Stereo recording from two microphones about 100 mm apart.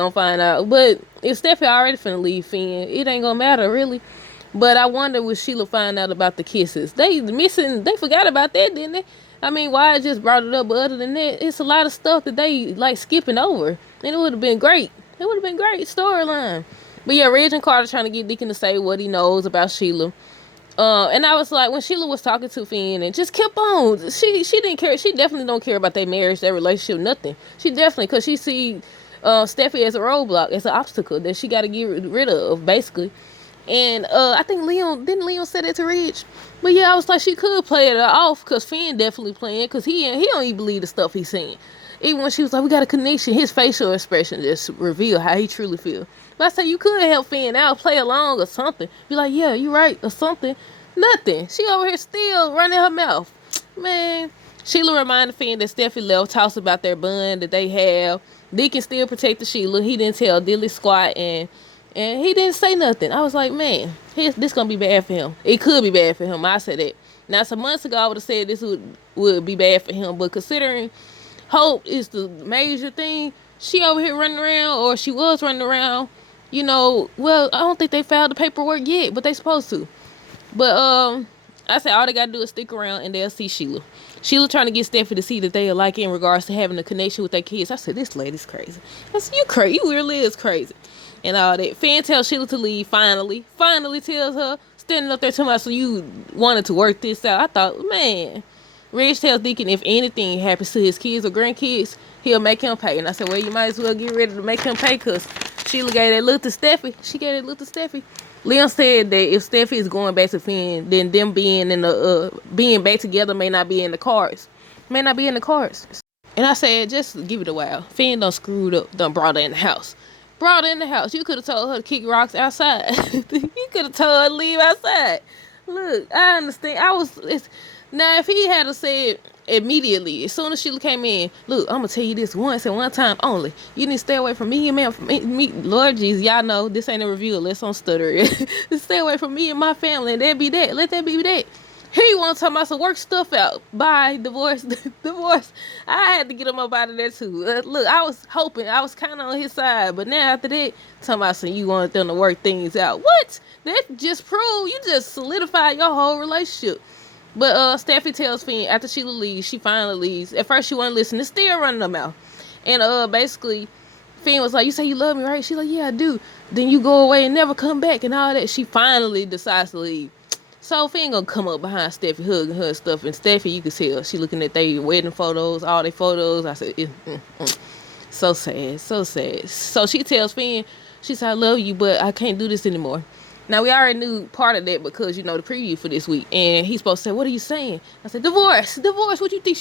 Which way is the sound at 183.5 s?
30° left (ahead or behind).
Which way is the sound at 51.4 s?
40° left (ahead or behind).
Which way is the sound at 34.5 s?
30° left (ahead or behind).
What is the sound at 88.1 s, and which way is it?
Speech, 75° left (ahead or behind).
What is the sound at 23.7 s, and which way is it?
Speech, 35° left (ahead or behind).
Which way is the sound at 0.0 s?
40° left (ahead or behind).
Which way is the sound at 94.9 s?
50° left (ahead or behind).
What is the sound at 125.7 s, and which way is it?
A woman's voice, 30° left (ahead or behind).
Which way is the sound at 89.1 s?
55° left (ahead or behind).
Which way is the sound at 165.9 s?
35° left (ahead or behind).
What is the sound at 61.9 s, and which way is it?
Speech, 55° left (ahead or behind).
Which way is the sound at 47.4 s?
45° left (ahead or behind).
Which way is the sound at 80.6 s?
50° left (ahead or behind).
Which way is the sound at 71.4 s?
50° left (ahead or behind).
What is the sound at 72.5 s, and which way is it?
A woman's voice, 35° left (ahead or behind).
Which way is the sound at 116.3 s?
45° left (ahead or behind).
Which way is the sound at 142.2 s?
35° left (ahead or behind).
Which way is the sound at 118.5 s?
50° left (ahead or behind).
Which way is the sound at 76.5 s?
50° left (ahead or behind).